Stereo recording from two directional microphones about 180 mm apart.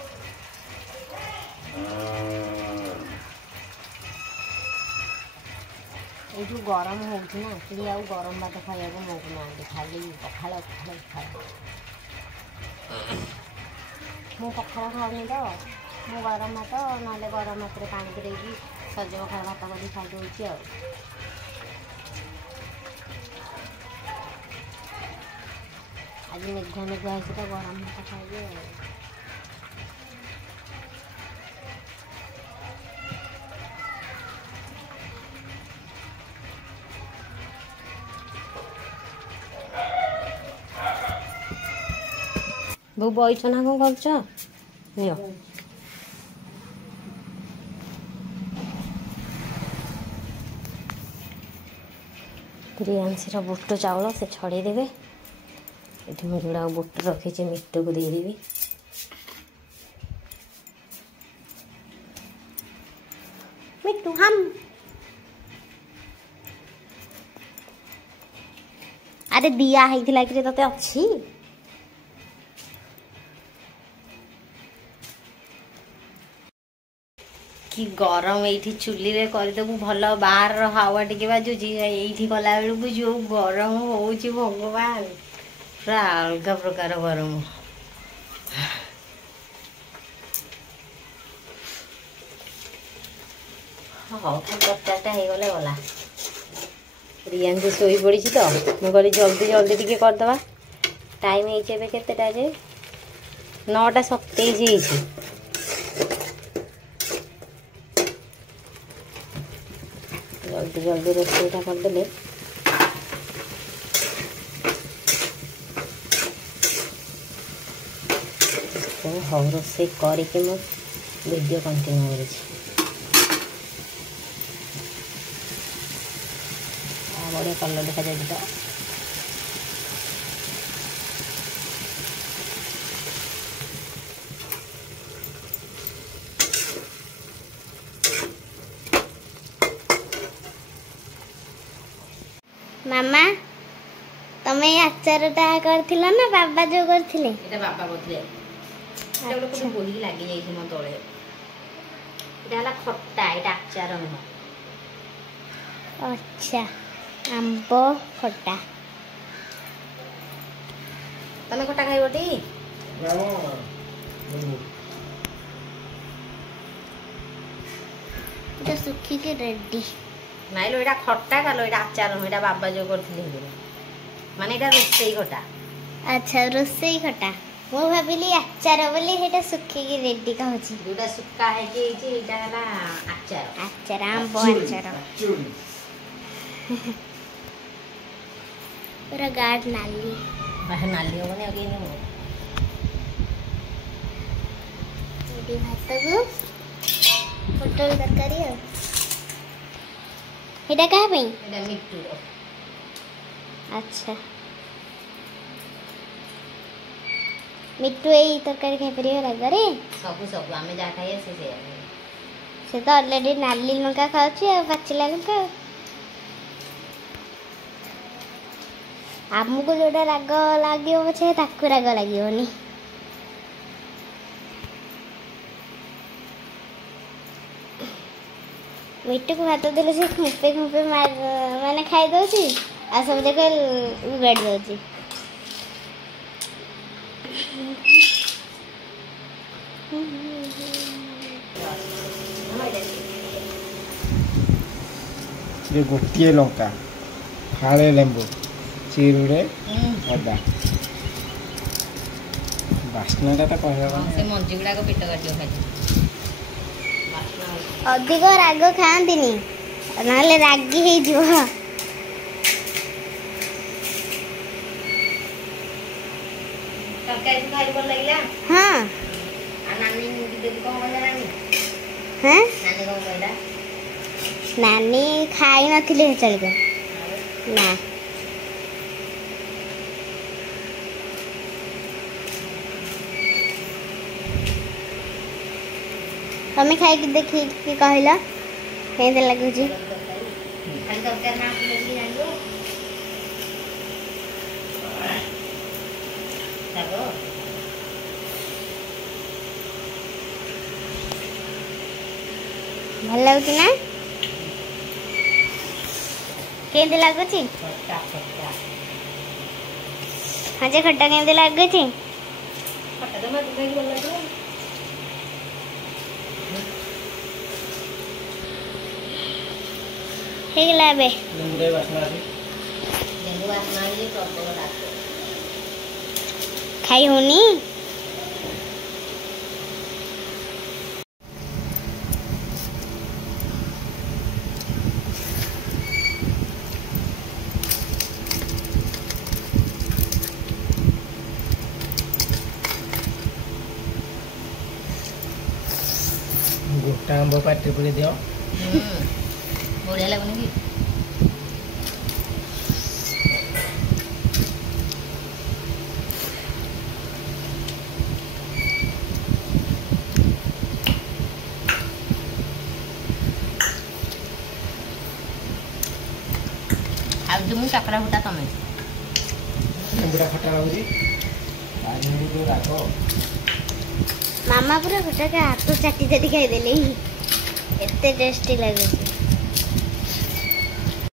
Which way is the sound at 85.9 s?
Centre (ahead or behind).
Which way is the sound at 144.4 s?
Centre (ahead or behind).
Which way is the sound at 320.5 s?
5° right (ahead or behind).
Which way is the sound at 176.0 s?
10° right (ahead or behind).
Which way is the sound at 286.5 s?
15° right (ahead or behind).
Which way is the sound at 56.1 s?
Centre (ahead or behind).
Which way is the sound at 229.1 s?
5° right (ahead or behind).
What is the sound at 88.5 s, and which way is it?
Sniff, centre (ahead or behind).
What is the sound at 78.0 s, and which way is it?
Speech, centre (ahead or behind).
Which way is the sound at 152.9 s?
5° right (ahead or behind).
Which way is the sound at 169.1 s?
5° right (ahead or behind).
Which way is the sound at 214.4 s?
10° right (ahead or behind).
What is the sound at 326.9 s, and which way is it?
A woman's voice, 5° right (ahead or behind).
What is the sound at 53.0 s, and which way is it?
A woman's voice, centre (ahead or behind).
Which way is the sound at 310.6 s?
5° right (ahead or behind).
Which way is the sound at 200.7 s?
5° right (ahead or behind).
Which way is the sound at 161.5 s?
15° right (ahead or behind).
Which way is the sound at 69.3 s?
5° right (ahead or behind).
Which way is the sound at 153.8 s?
10° right (ahead or behind).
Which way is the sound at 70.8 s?
20° left (ahead or behind).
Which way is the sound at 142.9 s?
Centre (ahead or behind).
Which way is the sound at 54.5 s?
5° left (ahead or behind).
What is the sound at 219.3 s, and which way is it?
Child singing, 15° right (ahead or behind).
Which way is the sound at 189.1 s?
10° right (ahead or behind).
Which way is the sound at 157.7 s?
15° right (ahead or behind).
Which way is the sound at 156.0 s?
15° right (ahead or behind).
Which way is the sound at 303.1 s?
10° right (ahead or behind).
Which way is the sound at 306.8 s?
5° right (ahead or behind).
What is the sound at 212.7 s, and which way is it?
A child's voice, 10° right (ahead or behind).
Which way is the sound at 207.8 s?
10° right (ahead or behind).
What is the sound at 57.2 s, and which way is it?
Speech, 15° left (ahead or behind).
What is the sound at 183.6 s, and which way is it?
A woman's voice, 5° right (ahead or behind).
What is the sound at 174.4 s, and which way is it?
A woman's voice, 5° right (ahead or behind).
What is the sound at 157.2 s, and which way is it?
Speech, centre (ahead or behind).